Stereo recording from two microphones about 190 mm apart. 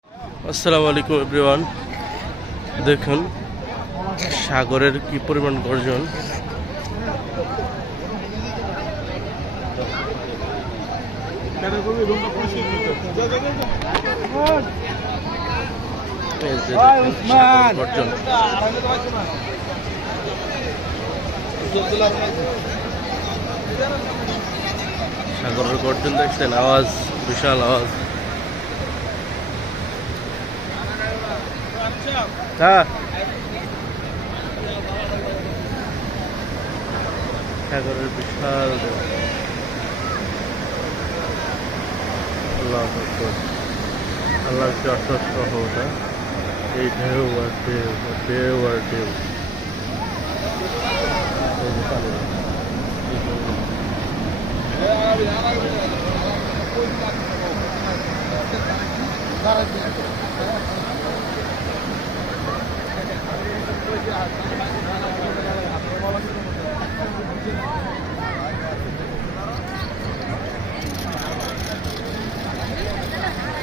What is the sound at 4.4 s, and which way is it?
Speech, 5° right (ahead or behind).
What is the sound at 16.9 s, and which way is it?
Speech, 60° right (ahead or behind).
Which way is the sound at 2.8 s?
5° right (ahead or behind).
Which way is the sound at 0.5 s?
Centre (ahead or behind).